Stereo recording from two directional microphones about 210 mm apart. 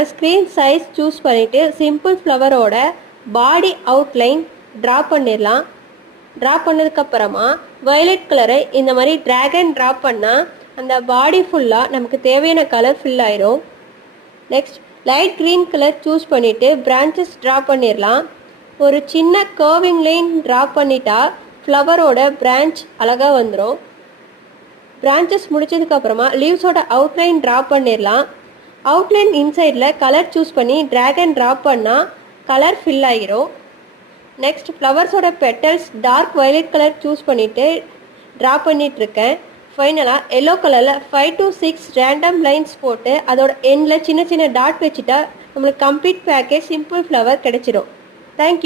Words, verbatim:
Screen size choose பண்ணிவிட்டு simple ஃப்ளவரோட பாடி outline draw பண்ணிடலாம். Draw பண்ணதுக்கப்புறமா வயலட் கலரை இந்த மாதிரி ட்ராக் அண்ட் ட்ராப் பண்ணால் அந்த பாடி ஃபுல்லாக நமக்கு தேவையான கலர் ஃபில் ஆயிரும். Next light green colour choose பண்ணிவிட்டு பிரான்ச்சஸ் ட்ரா பண்ணிடலாம். ஒரு சின்ன கர்விங் லைன் ட்ரா பண்ணிட்டா ஃப்ளவரோட பிரான்ச் அழகாக வந்துடும். பிரான்ச்சஸ் முடிச்சதுக்கப்புறமா லீவ்ஸோட அவுட்லைன் ட்ரா பண்ணிடலாம். அவுட்லைன் இன்சைடில் கலர் சூஸ் பண்ணி ட்ராக் அண்ட் ட்ராப் பண்ணால் கலர் ஃபில் ஆகிரும். Next ஃப்ளவர்ஸோட petals dark violet colour choose பண்ணிவிட்டு ட்ரா பண்ணிகிட்ருக்கேன். ஃபைனலாக எல்லோ கலரில் five to six random lines போட்டு அதோட எண்டில் சின்ன சின்ன டாட் வச்சுட்டா நம்மளுக்கு கம்ப்ளீட் பேக்கேஜ் சிம்பிள் ஃப்ளவர் கிடச்சிடும். தேங்க்யூ.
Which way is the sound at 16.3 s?
25° right (ahead or behind).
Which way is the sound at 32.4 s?
25° right (ahead or behind).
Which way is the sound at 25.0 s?
25° right (ahead or behind).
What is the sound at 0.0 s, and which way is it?
A woman's voice, 30° right (ahead or behind).